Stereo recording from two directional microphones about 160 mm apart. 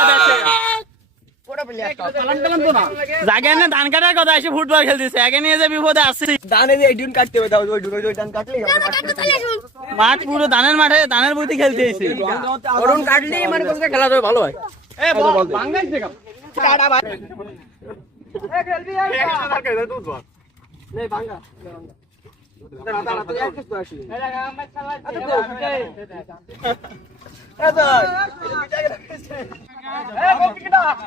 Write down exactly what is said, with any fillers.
ধান কাটার কথা এসে ফুটবল খেলতেছে আগে নিয়ে যে বিপদে আসছে ধানে যে এইডুন কাটতে হবে দাও ওই ওই ধান কাটলে মাঠ পুরো ধানের মাঠে ধানের বইতে খেলতে এসে অরুণ কাটলে মানে কোথায় খেলা যাবে ভালো হয় এ বল বাংলাদেশ দেখা টাটা ভাই এ খেলবি আর খেলা তুই বল নে ভাঙা দাদা দাদা তুই একটু তো আসি এ লাগা আমরা খেলা এ তো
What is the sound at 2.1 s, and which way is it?
Speech, 65° right (ahead or behind).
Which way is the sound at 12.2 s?
30° right (ahead or behind).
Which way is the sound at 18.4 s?
5° left (ahead or behind).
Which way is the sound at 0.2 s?
Centre (ahead or behind).